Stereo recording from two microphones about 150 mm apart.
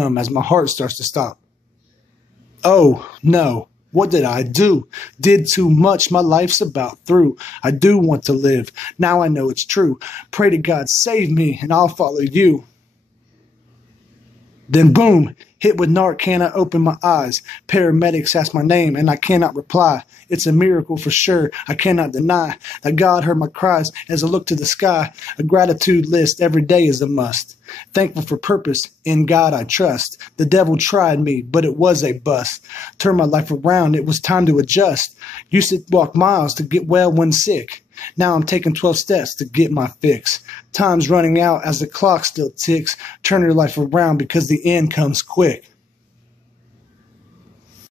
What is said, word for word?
as my heart starts to stop. Oh, no. What did I do? Did too much. My life's about through. I do want to live. Now I know it's true. Pray to God, save me, and I'll follow you. Then boom, hit with Narcan, I open my eyes. Paramedics ask my name, and I cannot reply. It's a miracle for sure. I cannot deny that God heard my cries as I look to the sky. A gratitude list every day is a must. Thankful for purpose, in God I trust. The devil tried me, but it was a bust. Turned my life around, it was time to adjust. Used to walk miles to get well when sick. Now I'm taking twelve steps to get my fix. Time's running out as the clock still ticks. Turn your life around because the end comes quick.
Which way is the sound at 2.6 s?
20° right (ahead or behind).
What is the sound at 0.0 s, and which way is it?
Speech, 20° right (ahead or behind).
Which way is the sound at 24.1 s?
20° right (ahead or behind).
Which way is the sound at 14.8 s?
15° right (ahead or behind).